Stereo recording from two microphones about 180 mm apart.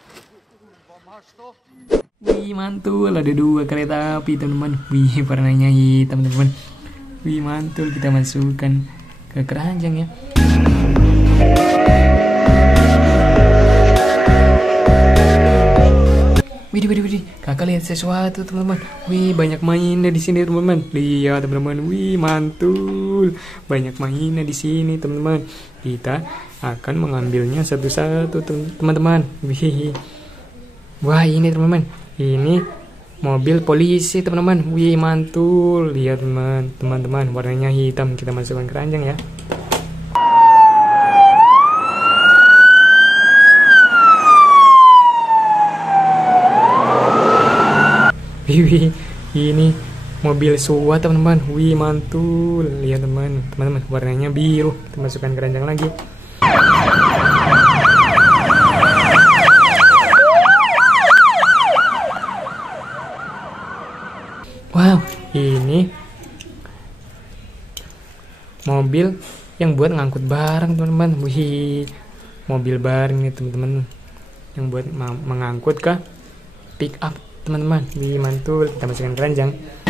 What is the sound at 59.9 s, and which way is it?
Emergency vehicle, 5° right (ahead or behind).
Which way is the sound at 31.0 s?
5° right (ahead or behind).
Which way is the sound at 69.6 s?
Centre (ahead or behind).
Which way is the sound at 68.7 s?
Centre (ahead or behind).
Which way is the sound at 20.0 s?
Centre (ahead or behind).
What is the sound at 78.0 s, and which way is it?
Speech, 20° right (ahead or behind).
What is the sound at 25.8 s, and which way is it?
Speech, centre (ahead or behind).